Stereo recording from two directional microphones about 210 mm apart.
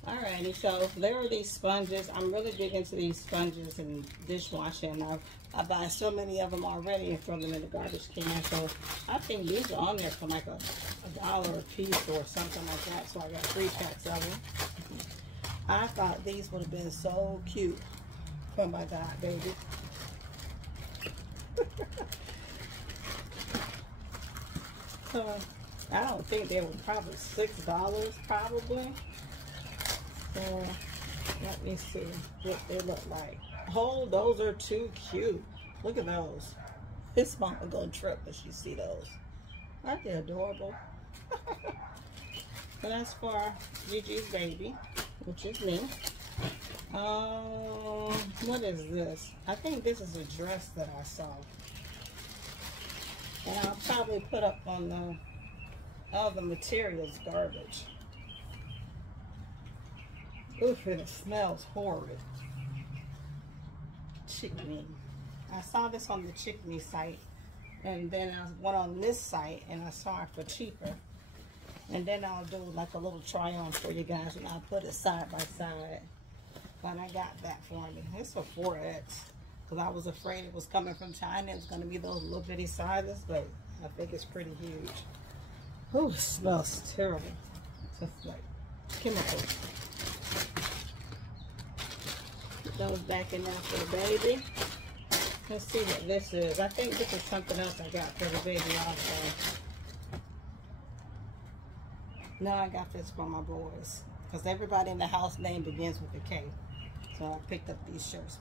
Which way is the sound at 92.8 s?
30° right (ahead or behind).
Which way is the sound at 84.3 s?
45° right (ahead or behind).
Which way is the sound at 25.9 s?
30° right (ahead or behind).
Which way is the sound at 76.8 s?
35° right (ahead or behind).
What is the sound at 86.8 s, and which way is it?
Music, 25° right (ahead or behind).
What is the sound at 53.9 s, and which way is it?
Speech, 35° right (ahead or behind).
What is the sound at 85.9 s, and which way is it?
Speech, 25° right (ahead or behind).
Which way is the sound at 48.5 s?
25° right (ahead or behind).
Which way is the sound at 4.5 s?
30° right (ahead or behind).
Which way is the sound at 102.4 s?
35° right (ahead or behind).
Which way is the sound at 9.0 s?
30° right (ahead or behind).